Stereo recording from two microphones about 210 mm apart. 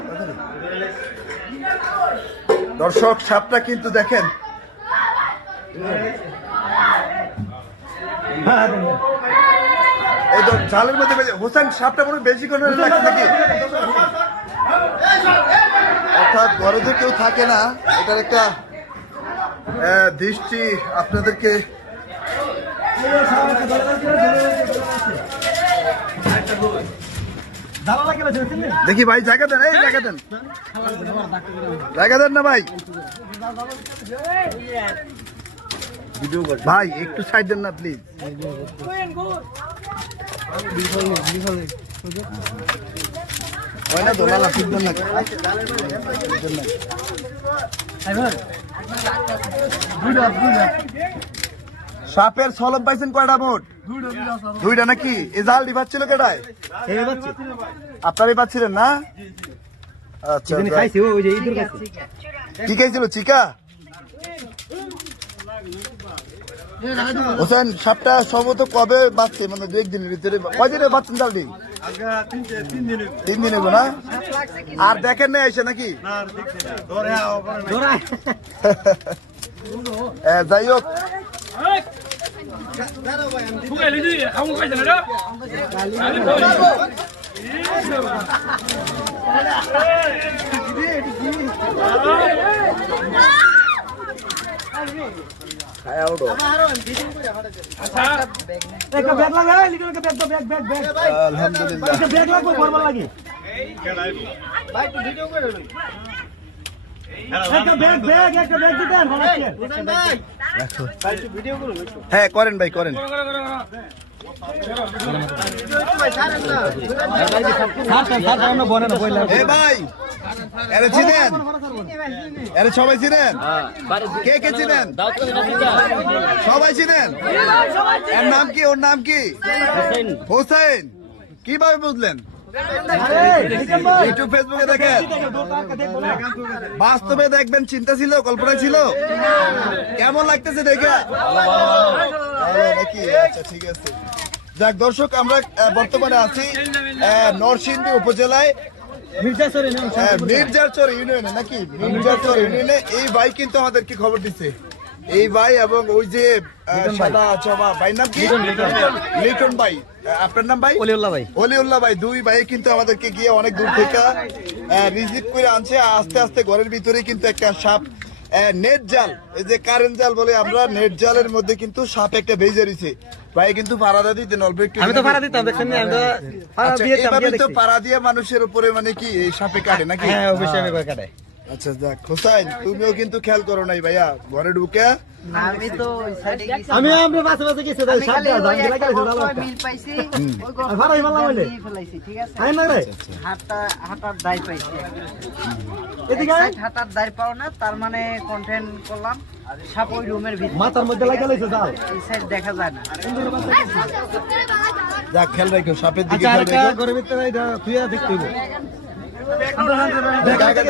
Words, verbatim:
দর্শক সাপটা কিন্তু দেখেন এই তো জালের মধ্যে হোসেন সাপটা মনে বেশি করে লাগছে নাকি, অর্থাৎ ঘরে তো কেউ থাকে না। এটার একটা দৃষ্টি আপনাদেরকে দেখি ভাই, জায়গা দেন, এই জায়গা দেন, জায়গা দেন না ভাই, ভাই একটু সাইড দেন না প্লিজ। না দোলা ফিরবেন না, সাপের সলব পাইছেন কয়টা মোট? দুইটা নাকি? এই জাল দি পাচ্ছিল কেটায়? আপনারই পাচ্ছিলেন না? আচ্ছা কি খাইছিল? চিকা? হোসেন সাপটা সম্ভবত কবে বাঁচছে? মানে দু একদিনের ভিতরে? কয়দিনে বাঁচছেন জালটি? তিন দিন হইব না? আর দেখেন না এসে নাকি? যাই হোক, হ্যাঁ করেন ভাই করেন। সবাই চিনেন? কে কে চিনেন? সবাই চিনেন? এর নাম কি? ওর নাম কি? হোসেন। কিভাবে বুঝলেন? ইউটিউব ফেসবুকে দেখেন? বাস্তবে দেখবেন চিন্তা ছিল, কল্পনা ছিল? কেমন লাগতেছে দেখে? আচ্ছা ঠিক আছে। যাক দর্শক, আমরা বর্তমানে আছি নরসিংদী উপজেলায় মির্জারচর ইউনিয়নে নাকি? মির্জারচর ইউনিয়নে। এই ভাই কিন্তু আমাদেরকে খবর দিচ্ছে, এই ভাই এবং ওই যে সাদা চমা ভাই নাম কি? লিটন ভাই। আপনার নাম ভাই? অলিউল্লাহ ভাই। অলিউল্লাহ ভাই। দুই ভাই কিন্তু আমাদেরকে গিয়ে অনেক দূর থেকে রিজিভ করে আনছে। আস্তে আস্তে ঘরের ভিতরে কিন্তু একটা সাপ, নেট জাল, এই যে কারেন্ট জাল বলে আমরা, নেট জালের মধ্যে কিন্তু সাপ একটা বেজে রয়েছে। ভাই কিন্তু পাড়া দিতেন অল্প একটু? আমি তো পাড়া দিতাম, দেখছেন না? আমি তো পাড়া দিয়ে এইভাবে তো পাড়া দিয়ে মানুষের উপরে মানে কি এই সাপে কাটে নাকি? হ্যাঁ অবশ্যই আমি কাটে। আচ্ছা যাক হোসেন, তুমিও কিন্তু খেয়াল করো নাই ভাইয়া ঘরে ঢুকে? আমি তো ওই সাইডে গেছি, আমি আমরা পাশে পাশে গেছি, তাই সাপ দাও জানি লাগে মিল পাইছি, ওই ভাড়াই মারলাম বলে ফেলাইছি। ঠিক আছে? আই না রে হাতটা হাতার দাই পাইছি, এদিকে হাতার দাই পাও না, তার মানে কন্টেন্ট করলাম। সাপ ওই রুমের ভিতর মাথার মধ্যে লাগা লাইছে, দাও এই সাইড দেখা যায় না। যা খেয়াল রাখো সাপের দিকে, ঘরের ভিতরে এটা তুইয়া দেখতে হবে।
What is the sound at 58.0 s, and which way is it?
A man's voice, 15° left (ahead or behind).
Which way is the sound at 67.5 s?
20° left (ahead or behind).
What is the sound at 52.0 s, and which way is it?
A man's voice, 15° left (ahead or behind).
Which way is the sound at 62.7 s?
15° left (ahead or behind).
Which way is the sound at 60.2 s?
15° left (ahead or behind).